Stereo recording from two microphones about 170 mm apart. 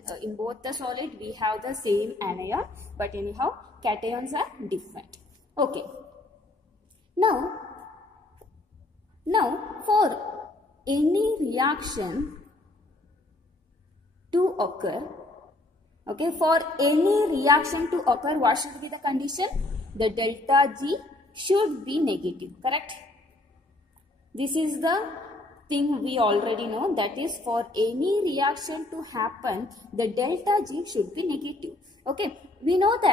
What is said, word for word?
Uh, in both the solid we have the same anion, but anyhow cations are different. Okay. Now, now for any reaction to occur, okay, for any reaction to occur, what should be the condition? The delta G should be negative, correct? This is the thing we already know, that is for any reaction to happen, the delta G should be negative. Okay, we know that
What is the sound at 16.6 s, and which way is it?
A woman's voice, 20° right (ahead or behind).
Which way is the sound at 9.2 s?
25° right (ahead or behind).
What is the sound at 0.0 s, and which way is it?
A woman's voice, 25° right (ahead or behind).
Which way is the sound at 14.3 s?
25° right (ahead or behind).